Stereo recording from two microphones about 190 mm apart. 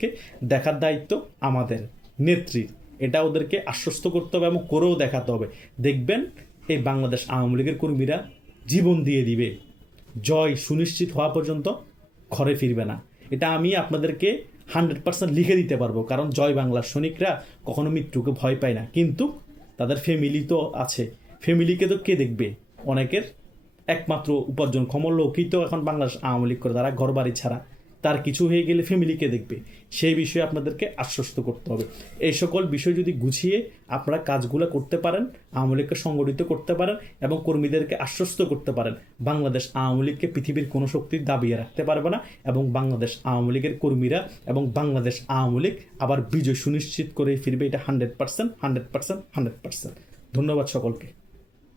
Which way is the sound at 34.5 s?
5° right (ahead or behind).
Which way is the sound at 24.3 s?
5° right (ahead or behind).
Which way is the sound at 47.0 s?
5° right (ahead or behind).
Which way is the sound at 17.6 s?
5° right (ahead or behind).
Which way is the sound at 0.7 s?
5° right (ahead or behind).